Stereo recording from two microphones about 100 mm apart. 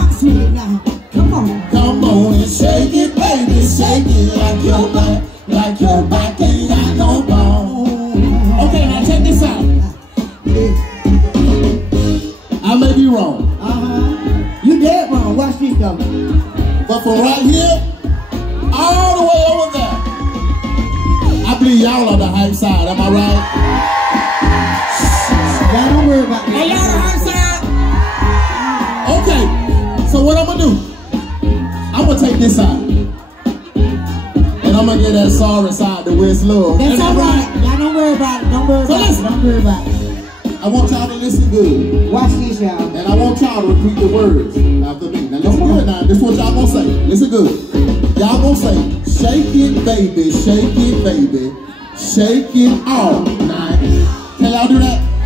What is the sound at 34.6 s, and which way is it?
Speech, 80° right.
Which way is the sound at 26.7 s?
90° right.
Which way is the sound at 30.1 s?
75° right (ahead or behind).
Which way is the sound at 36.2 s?
75° right (ahead or behind).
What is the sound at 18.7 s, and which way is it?
Music, 85° right.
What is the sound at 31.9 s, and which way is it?
Music, 60° right (ahead or behind).